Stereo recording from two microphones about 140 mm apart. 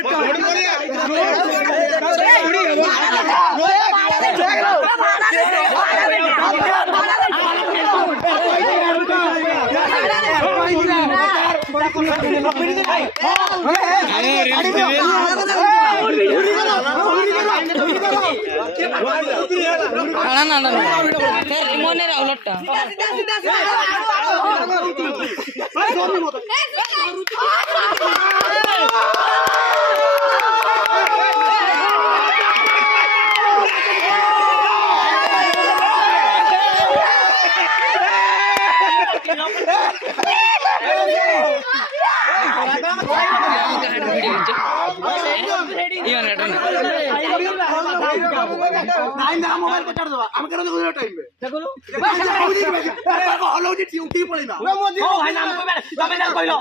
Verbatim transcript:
মনে রাউলটা टाइम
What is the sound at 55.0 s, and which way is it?
A man's voice, 10° left (ahead or behind).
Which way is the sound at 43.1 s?
15° left (ahead or behind).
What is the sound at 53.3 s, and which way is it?
A man's voice, 50° right (ahead or behind).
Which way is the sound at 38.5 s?
5° left (ahead or behind).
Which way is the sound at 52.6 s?
30° right (ahead or behind).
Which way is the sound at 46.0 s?
50° right (ahead or behind).